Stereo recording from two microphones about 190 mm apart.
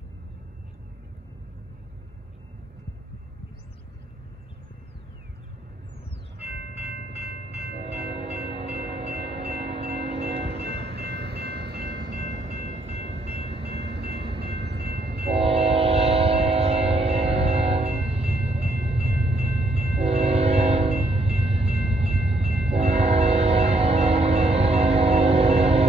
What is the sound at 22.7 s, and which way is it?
Train, 35° right (ahead or behind).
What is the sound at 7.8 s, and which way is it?
Train, 30° right (ahead or behind).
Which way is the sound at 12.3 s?
40° right (ahead or behind).